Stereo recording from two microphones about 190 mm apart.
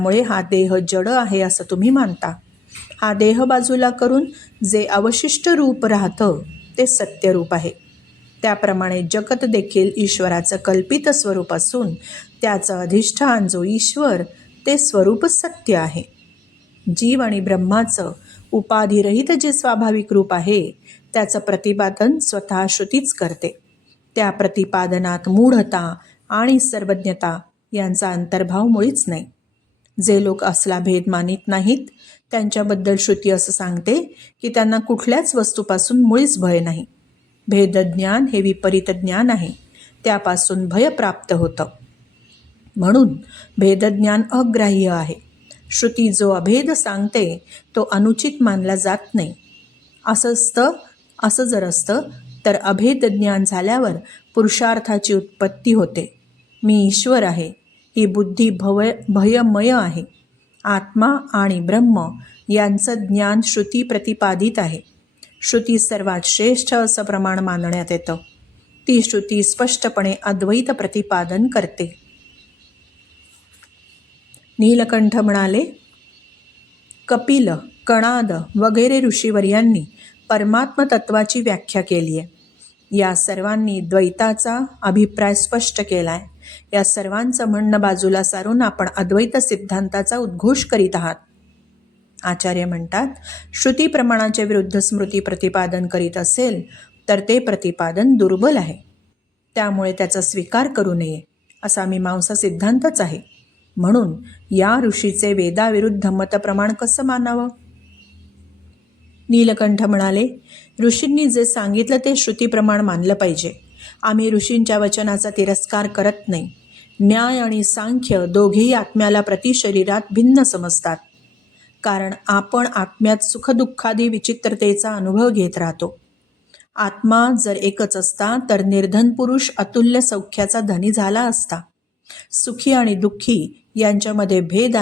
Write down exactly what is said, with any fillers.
त्यामुळे हा देह जड आहे असं तुम्ही मानता. हा देह बाजूला करून जे अवशिष्ट रूप राहतं ते सत्यरूप आहे. त्याप्रमाणे जगत देखील ईश्वराचं कल्पित स्वरूप असून त्याचं अधिष्ठान जो ईश्वर ते स्वरूप सत्य आहे. जीव आणि ब्रह्माचं उपाधिरहित जे स्वाभाविक रूप आहे त्याचं प्रतिपादन स्वतः श्रुतीच करते. त्या प्रतिपादनात मूढता आणि सर्वज्ञता यांचा अंतर्भाव मुळीच नाही. जे लोक असला भेद मानित नाहीत त्यांच्याबद्दल श्रुती असं सांगते की त्यांना कुठल्याच वस्तूपासून मुळीच भय नाही. भेदज्ञान हे विपरीत ज्ञान आहे, त्यापासून भय प्राप्त होतं. म्हणून भेदज्ञान अग्राह्य आहे. श्रुती जो अभेद सांगते तो अनुचित मानला जात नाही. असं असतं असं जर असतं तर अभेद ज्ञान झाल्यावर पुरुषार्थाची उत्पत्ती होते. मी ईश्वर आहे, ही बुद्धी भवय भयमय आहे. आत्मा आणि ब्रह्म यांचं ज्ञान श्रुती प्रतिपादित आहे. श्रुती सर्वात श्रेष्ठ असं प्रमाण मानण्यात येतं. ती श्रुती स्पष्टपणे अद्वैत प्रतिपादन करते. नीलकंठ म्हणाले, कपिल, कणाद वगैरे ऋषीवर्यांनी परमात्म तत्वाची व्याख्या केली आहे. या सर्वांनी द्वैताचा अभिप्राय स्पष्ट केला आहे. या सर्वांचं म्हणणं बाजूला सारून आपण अद्वैत सिद्धांताचा उद्घोष करीत आहात. आचार्य म्हणतात, श्रुती प्रमाणाच्या विरुद्ध स्मृती प्रतिपादन करीत असेल तर ते प्रतिपादन दुर्बल आहे. त्यामुळे त्याचा स्वीकार करू नये असा मीमांसा सिद्धांतच आहे. म्हणून या ऋषीचे वेदाविरुद्ध मतप्रमाण कसं मानावं? नीलकंठ म्हणाले, ऋषींनी जे सांगितलं ते श्रुतीप्रमाण मानलं पाहिजे. आम्ही ऋषींच्या वचनाचा तिरस्कार करत नाही. न्याय आणि सांख्य दोघेही आत्म्याला प्रतिशरीरात भिन्न समजतात. कारण आपण आत्म्यात सुखदुःखादी विचित्रतेचा अनुभव घेत राहतो. आत्मा जर एकच असता तर निर्धन पुरुष अतुल्य सौख्याचा धनी झाला असता. सुखी आणि दुःखी यांच्यामध्ये भेद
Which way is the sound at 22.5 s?
20° left (ahead or behind).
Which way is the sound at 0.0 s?
20° left (ahead or behind).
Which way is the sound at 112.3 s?
25° left (ahead or behind).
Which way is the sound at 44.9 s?
15° left (ahead or behind).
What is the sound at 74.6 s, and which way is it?
A woman's voice, 20° left (ahead or behind).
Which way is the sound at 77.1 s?
20° left (ahead or behind).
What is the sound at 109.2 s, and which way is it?
A woman's voice, 25° left (ahead or behind).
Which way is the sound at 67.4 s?
15° left (ahead or behind).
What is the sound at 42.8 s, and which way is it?
Speech, 20° left (ahead or behind).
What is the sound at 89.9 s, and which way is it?
A woman's voice, 15° left (ahead or behind).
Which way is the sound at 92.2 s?
15° left (ahead or behind).